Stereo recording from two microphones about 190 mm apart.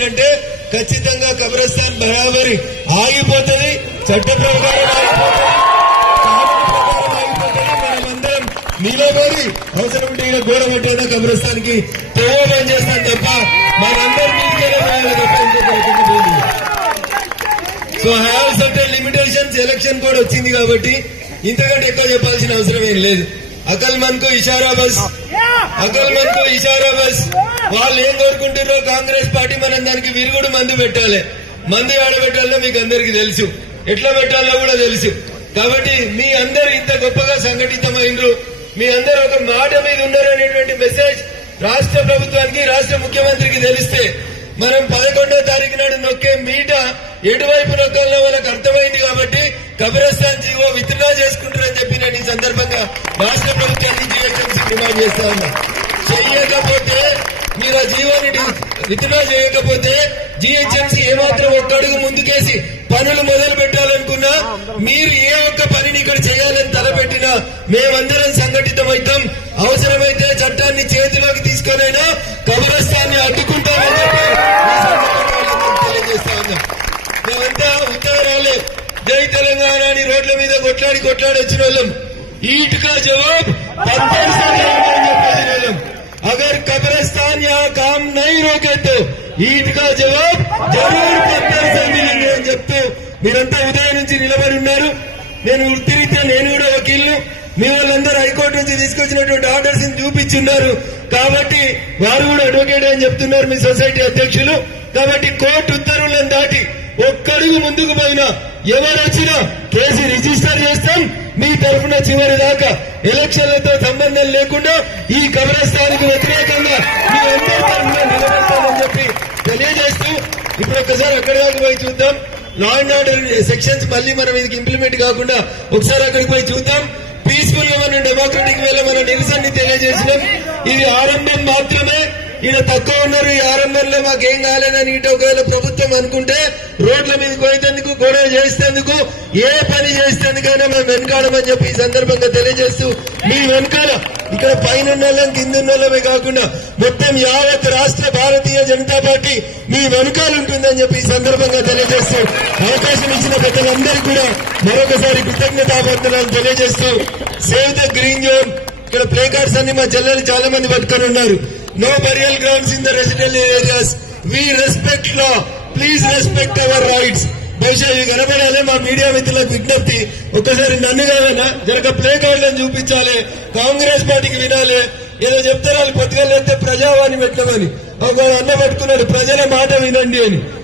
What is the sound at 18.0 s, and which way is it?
Music, 35° right (ahead or behind).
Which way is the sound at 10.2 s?
40° right (ahead or behind).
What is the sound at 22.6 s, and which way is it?
A man's voice, 35° right (ahead or behind).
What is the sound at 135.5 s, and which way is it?
A man's voice, 50° right (ahead or behind).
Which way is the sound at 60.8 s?
30° right (ahead or behind).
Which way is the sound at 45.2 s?
30° right (ahead or behind).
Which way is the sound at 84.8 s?
40° right (ahead or behind).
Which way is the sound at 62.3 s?
30° right (ahead or behind).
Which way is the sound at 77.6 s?
35° right (ahead or behind).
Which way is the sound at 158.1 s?
45° right (ahead or behind).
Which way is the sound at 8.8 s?
45° right (ahead or behind).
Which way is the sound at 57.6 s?
30° right (ahead or behind).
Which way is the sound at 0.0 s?
40° right (ahead or behind).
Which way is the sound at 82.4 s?
30° right (ahead or behind).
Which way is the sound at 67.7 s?
35° right (ahead or behind).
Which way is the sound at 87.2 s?
35° right (ahead or behind).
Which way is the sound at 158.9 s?
45° right (ahead or behind).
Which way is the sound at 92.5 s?
35° right (ahead or behind).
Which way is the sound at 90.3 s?
35° right (ahead or behind).